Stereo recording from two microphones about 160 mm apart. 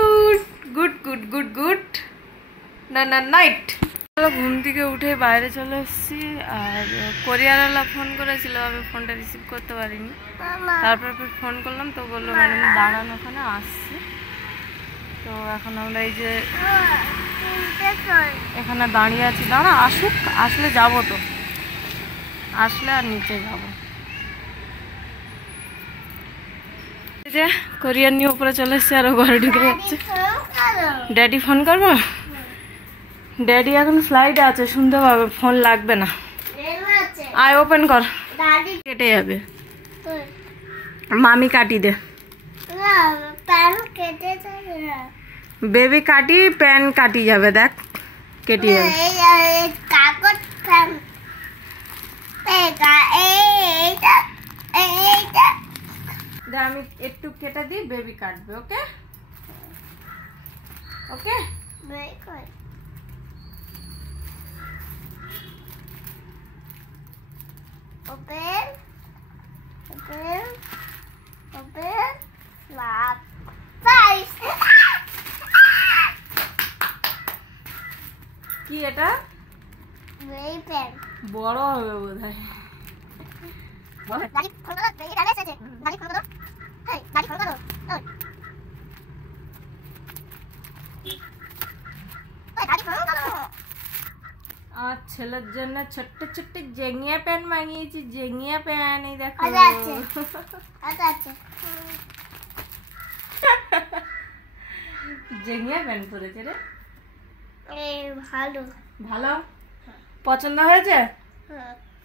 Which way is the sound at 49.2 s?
15° right (ahead or behind).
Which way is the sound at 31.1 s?
5° right (ahead or behind).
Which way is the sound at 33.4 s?
5° right (ahead or behind).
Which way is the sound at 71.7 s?
20° left (ahead or behind).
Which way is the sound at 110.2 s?
35° right (ahead or behind).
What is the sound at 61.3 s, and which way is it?
A woman's voice, 20° right (ahead or behind).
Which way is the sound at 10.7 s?
10° right (ahead or behind).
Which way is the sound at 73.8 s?
15° left (ahead or behind).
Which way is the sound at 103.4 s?
30° right (ahead or behind).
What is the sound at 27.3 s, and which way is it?
A woman's voice, centre (ahead or behind).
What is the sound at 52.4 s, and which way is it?
Babbling, 10° right (ahead or behind).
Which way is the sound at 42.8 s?
20° right (ahead or behind).